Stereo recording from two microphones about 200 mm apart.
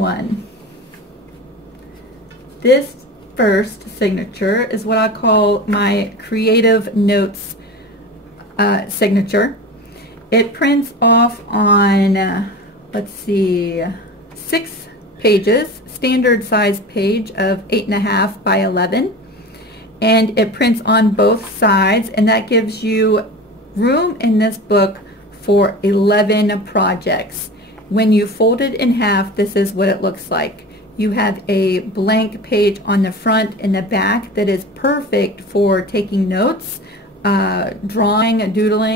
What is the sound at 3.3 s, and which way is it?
A woman's voice, 60° left (ahead or behind).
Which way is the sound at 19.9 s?
55° left (ahead or behind).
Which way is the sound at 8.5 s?
55° left (ahead or behind).